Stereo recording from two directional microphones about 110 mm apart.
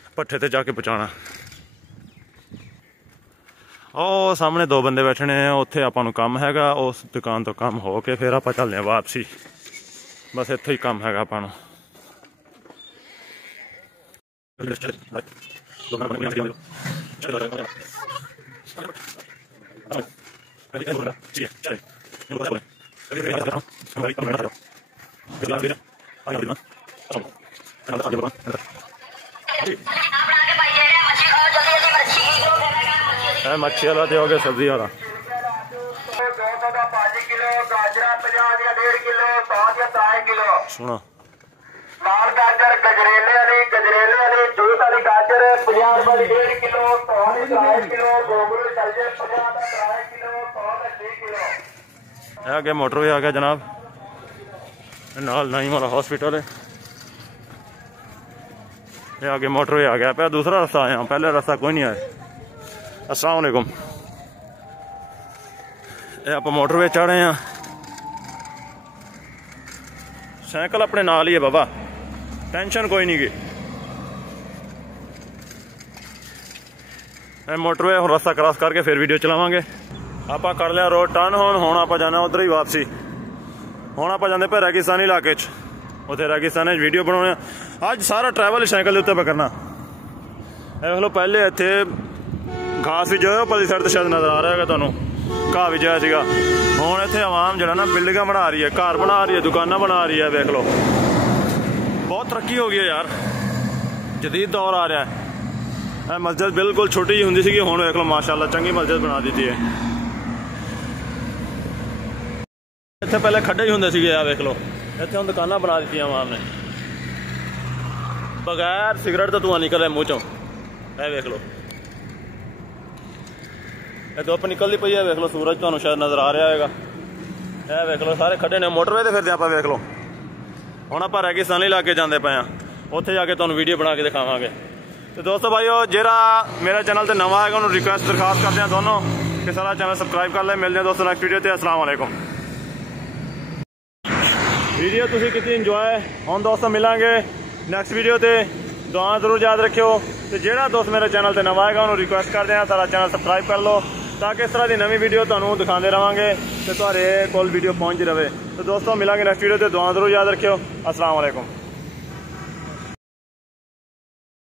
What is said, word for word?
भट्ठे ते जाके पहुँचाना। ਉਹ ਸਾਹਮਣੇ ਦੋ ਬੰਦੇ ਬੈਠੇ ਨੇ, ਉੱਥੇ ਆਪਾਂ ਨੂੰ ਕੰਮ ਹੈਗਾ। ਉਸ ਦੁਕਾਨ ਤੋਂ ਕੰਮ ਹੋ ਕੇ ਫਿਰ ਆਪਾਂ ਚੱਲਦੇ ਹਾਂ ਵਾਪਸੀ। ਬਸ ਇੱਥੇ ਹੀ ਕੰਮ ਹੈਗਾ ਆਪਾਂ ਨੂੰ। मच्छी वाला तो हो गया सब्जी वाला। दो सौ का पाँच किलो गाजरा पचास या डेढ़ किलो सौ या ढाई किलो। सुनो लाल गाजर गजरेले वाली गजरेले वाली जूस वाली गाजर पचास वाली डेढ़ किलो सौ की ढाई किलो गोगलू चल जाए पचास का ढाई किलो सौ का छह किलो। आगे मोटरवे आ गया जनाब, नाल नाई वाला हॉस्पिटल है। ये आगे मोटरवे आ गया। पहले दूसरा रास्ता आया, पहले रास्ता कोई नहीं आया। अस्सलाम वालेकुम। ये आप मोटरवे चढ़े हैं। साइकिल अपने नाल ही है बाबा, टेंशन कोई नहीं की। मोटरवे हम रास्ता क्रॉस करके फिर वीडियो चलावांगे। आप कर लिया रोड टर्न। हुण हुण आप जाना उधर ही वापसी। हुण आप जाते पे रेगिस्तानी इलाके च, उत्थे रेगिस्तान वीडियो बनाने। अज सारा ट्रैवल साइकिल के उत्ते पे करना। देख लो पहले इत्थे घास भी जो है पली साइड तो शायद नजर आ रहा है तुहानू, घाह भी जो सीगा। हुण इत्थे आवाम जो ना बिल्डिंगां बना रही है, घर बना रही है, दुकानां बना रही है। देख लो बहुत तरक्की हो गई है यार, जदीद दौर आ रहा है। मस्जिद बिल्कुल छोटी जी हुंदी सी, हुण देख लो माशाअल्लाह चंगी मस्जिद बना दी है। इत्थे पहले खड्डे ही हुंदे सीगे, आ देख लो इत्थे हुण दुकानां बना दी आवाम ने। बगैर सिगरेट तो धुआं निकल रहा मूँह चों, ए देख लो धुप्प निकलती पई है। देख लो सूरज तुहानू शायद नजर आ रहा है। यह देख लो सारे खड्डे ने मोटरवे ते फिरदे। आप देख लो हुण आपां रेगिस्तानी इलाके जांदे पए आ, उत्थे जाके तुहानू वीडियो बना के दिखावांगे। तो दोस्तों भाईओ जिहड़ा मेरा चैनल ते नवां है उन्होंने रिक्वेस्ट दरखास्त करते हैं दोनों कि सारा चैनल सबसक्राइब कर ले। मिलते हैं दोस्तों नैक्सट वीडियो ते। अस्सलाम वालेकुम। वीडियो तुसीं कीती इंजॉय। हुण दोस्तों मिलांगे नैक्सट वीडियो ते। दुआ जरूर याद रखियो। तो जिहड़ा दोस्त मेरे चैनल ते नवां है उन्होंने रिक्वेस्ट करते हैं सारा चैनल सबसक्राइब कर लो, ताकि इस तरह की नवी वीडियो तुहानू दिखाते रहेंगे तो तुहाडे कोल वीडियो पहुँच रहे। तो दोस्तों मिलांगे नैक्सट वीडियो ते। दुआ जरूर याद रखियो। अस्सलाम वालेकुम।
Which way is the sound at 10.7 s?
10° right (ahead or behind).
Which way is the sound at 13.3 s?
40° left (ahead or behind).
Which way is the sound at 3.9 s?
10° right (ahead or behind).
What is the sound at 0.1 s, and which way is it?
Speech, 20° right (ahead or behind).